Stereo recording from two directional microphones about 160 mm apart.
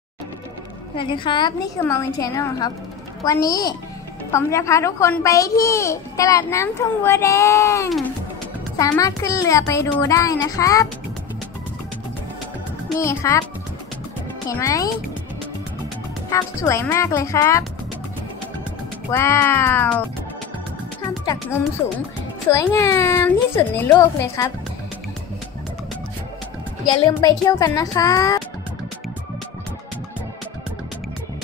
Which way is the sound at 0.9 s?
30° left (ahead or behind).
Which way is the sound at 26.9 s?
25° left (ahead or behind).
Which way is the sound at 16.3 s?
20° left (ahead or behind).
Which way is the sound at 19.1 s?
15° left (ahead or behind).